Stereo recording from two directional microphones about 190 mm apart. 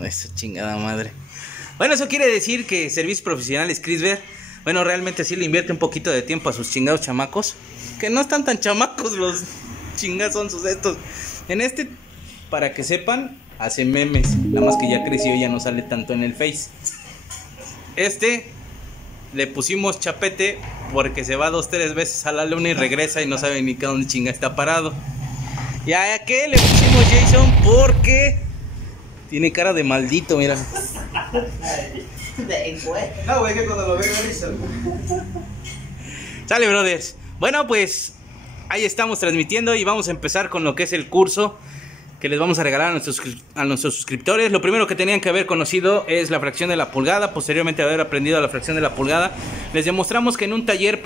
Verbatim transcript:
Esa chingada madre. Bueno, eso quiere decir que servicios profesionales Crisber, bueno, realmente sí le invierte un poquito de tiempo a sus chingados chamacos, que no están tan chamacos los chingazos estos. En este, para que sepan, hace memes, nada más que ya creció, ya no sale tanto en el Face. Este le pusimos chapete porque se va dos, tres veces a la luna y regresa y no sabe ni qué dónde chinga está parado. Y a aquel le pusimos Jason porque tiene cara de maldito, mira. No, güey, que cuando lo veo risa. Sale, brothers. Bueno, pues ahí estamos transmitiendo y vamos a empezar con lo que es el curso que les vamos a regalar a nuestros, a nuestros suscriptores. Lo primero que tenían que haber conocido es la fracción de la pulgada. Posteriormente de haber aprendido la fracción de la pulgada, les demostramos que en un taller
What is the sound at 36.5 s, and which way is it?
Speech, centre (ahead or behind).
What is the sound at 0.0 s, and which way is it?
A man's voice, 5° right (ahead or behind).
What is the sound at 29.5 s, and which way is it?
Speech, 10° left (ahead or behind).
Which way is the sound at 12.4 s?
15° left (ahead or behind).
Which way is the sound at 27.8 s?
10° left (ahead or behind).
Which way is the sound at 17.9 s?
Centre (ahead or behind).